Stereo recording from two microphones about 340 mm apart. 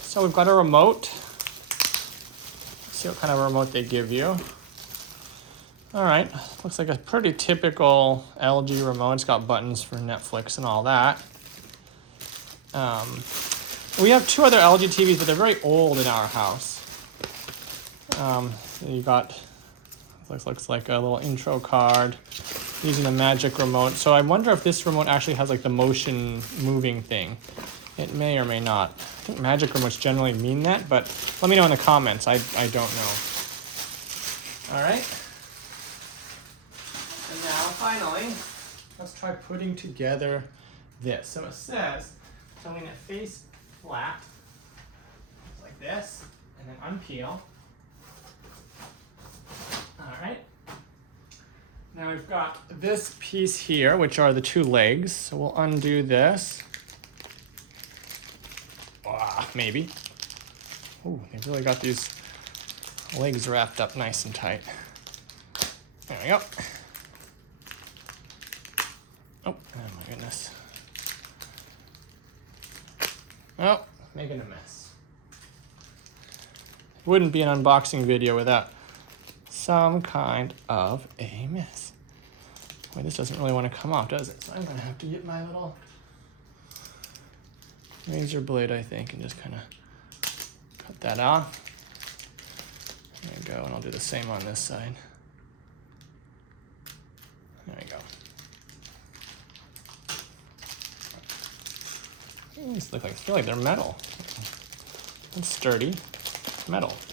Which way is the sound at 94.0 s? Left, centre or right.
Right.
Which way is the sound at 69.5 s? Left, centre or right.
Centre.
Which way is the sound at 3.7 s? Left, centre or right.
Right.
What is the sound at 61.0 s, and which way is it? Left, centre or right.
Speech, right.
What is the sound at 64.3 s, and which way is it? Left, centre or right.
Typing, right.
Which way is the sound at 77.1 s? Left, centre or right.
Centre.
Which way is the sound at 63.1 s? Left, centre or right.
Centre.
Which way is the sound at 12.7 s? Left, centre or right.
Centre.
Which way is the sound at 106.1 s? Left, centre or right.
Centre.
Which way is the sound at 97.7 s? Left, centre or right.
Right.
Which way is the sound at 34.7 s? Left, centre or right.
Right.